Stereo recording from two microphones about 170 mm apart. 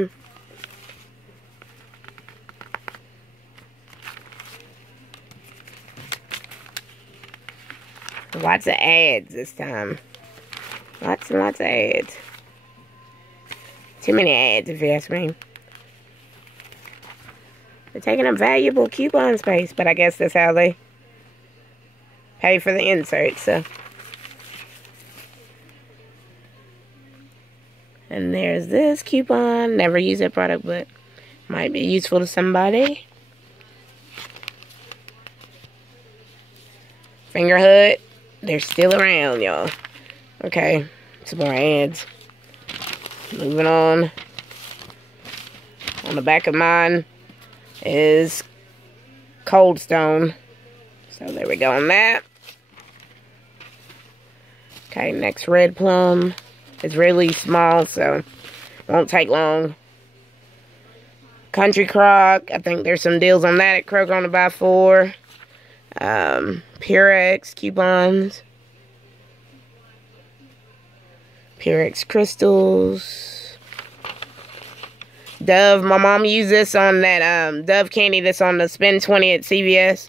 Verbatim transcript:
Lots of ads this time. Lots and lots of ads. Too many ads, if you ask me. They're taking up valuable coupon space, but I guess that's how they pay for the insert, so. And there's this coupon. Never use that product, but might be useful to somebody. Fingerhut. They're still around, y'all. Okay, some more ads. Moving on. On the back of mine is Cold Stone. So there we go on that. Okay, next Red Plum. It's really small, so won't take long. Country Crock. I think there's some deals on that at Kroger on the buy four. Um, Purex coupons. Purex crystals. Dove. My mom used this on that um, Dove candy that's on the Spend twenty at C V S.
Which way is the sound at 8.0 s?
15° left (ahead or behind).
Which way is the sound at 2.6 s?
15° left (ahead or behind).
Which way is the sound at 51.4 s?
5° left (ahead or behind).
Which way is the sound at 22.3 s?
5° left (ahead or behind).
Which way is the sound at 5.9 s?
35° left (ahead or behind).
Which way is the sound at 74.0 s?
35° left (ahead or behind).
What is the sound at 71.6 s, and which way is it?
Speech, centre (ahead or behind).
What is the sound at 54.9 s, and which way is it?
Speech, 5° left (ahead or behind).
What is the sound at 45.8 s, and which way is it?
Speech, 5° left (ahead or behind).